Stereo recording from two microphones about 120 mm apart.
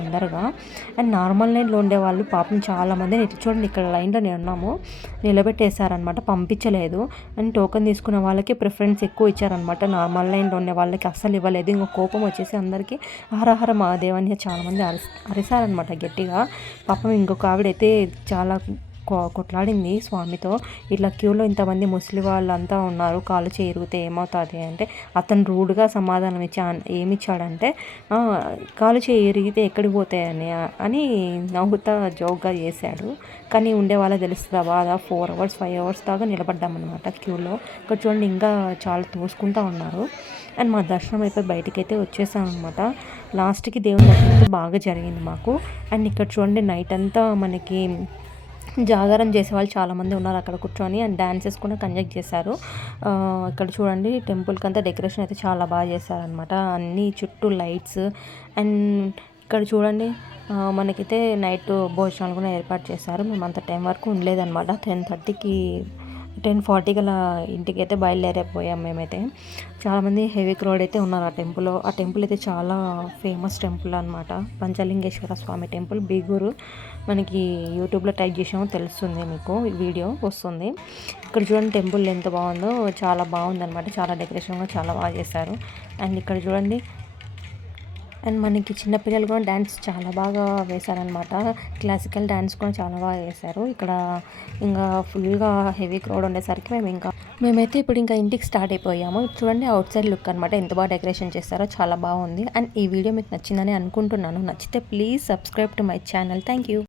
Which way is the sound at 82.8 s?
20° left (ahead or behind).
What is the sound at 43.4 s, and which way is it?
A woman's voice, 15° left (ahead or behind).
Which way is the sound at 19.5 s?
15° left (ahead or behind).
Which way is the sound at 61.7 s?
10° left (ahead or behind).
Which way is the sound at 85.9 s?
15° left (ahead or behind).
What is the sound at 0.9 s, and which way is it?
A woman's voice, 20° left (ahead or behind).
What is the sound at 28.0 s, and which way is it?
A woman's voice, 5° left (ahead or behind).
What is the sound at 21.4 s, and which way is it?
A woman's voice, 20° left (ahead or behind).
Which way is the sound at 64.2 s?
30° left (ahead or behind).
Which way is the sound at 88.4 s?
40° left (ahead or behind).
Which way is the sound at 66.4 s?
30° left (ahead or behind).